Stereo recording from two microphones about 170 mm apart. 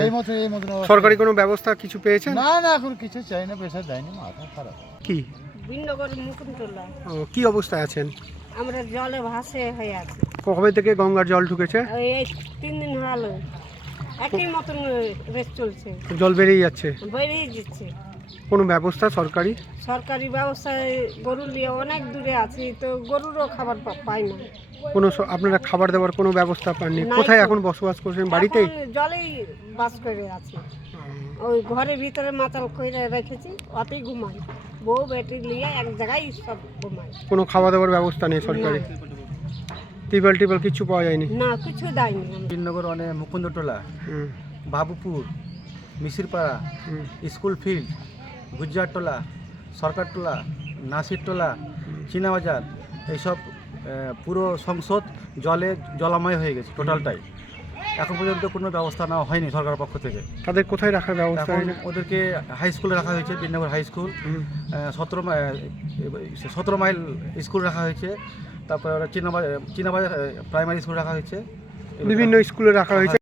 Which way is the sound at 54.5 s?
40° left (ahead or behind).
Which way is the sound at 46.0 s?
25° left (ahead or behind).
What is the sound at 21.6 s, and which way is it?
Speech, 25° left (ahead or behind).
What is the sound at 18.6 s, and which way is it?
Speech, 15° left (ahead or behind).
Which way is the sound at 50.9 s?
35° left (ahead or behind).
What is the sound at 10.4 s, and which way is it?
Speech, 10° left (ahead or behind).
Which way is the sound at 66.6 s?
15° left (ahead or behind).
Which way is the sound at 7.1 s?
10° left (ahead or behind).